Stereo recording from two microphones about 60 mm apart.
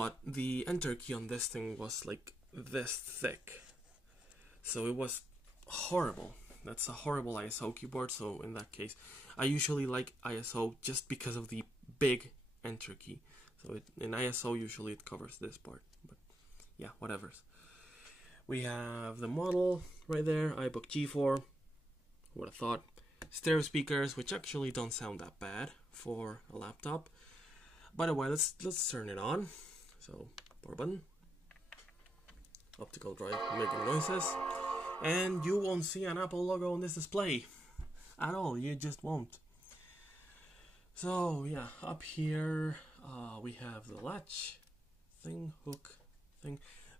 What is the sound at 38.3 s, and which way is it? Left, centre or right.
Speech, centre.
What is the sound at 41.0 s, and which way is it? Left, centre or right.
Speech, centre.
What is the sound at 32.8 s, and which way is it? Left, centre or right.
Speech, centre.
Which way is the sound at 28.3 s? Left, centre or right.
Centre.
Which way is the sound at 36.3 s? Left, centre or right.
Centre.